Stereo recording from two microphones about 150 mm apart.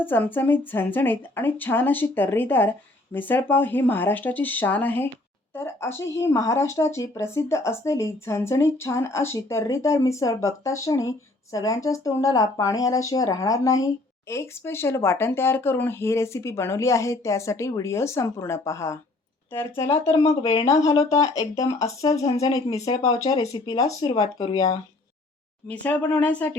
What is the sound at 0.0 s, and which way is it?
A woman's voice, 15° left (ahead or behind).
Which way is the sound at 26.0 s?
10° left (ahead or behind).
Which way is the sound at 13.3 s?
20° left (ahead or behind).